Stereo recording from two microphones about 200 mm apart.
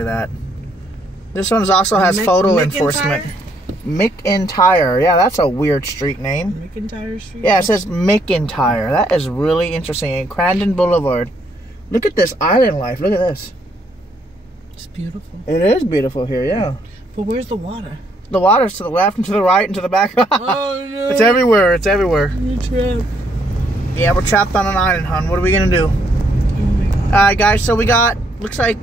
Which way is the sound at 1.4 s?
5° left (ahead or behind).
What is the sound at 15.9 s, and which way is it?
Speech, 20° left (ahead or behind).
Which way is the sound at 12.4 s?
45° left (ahead or behind).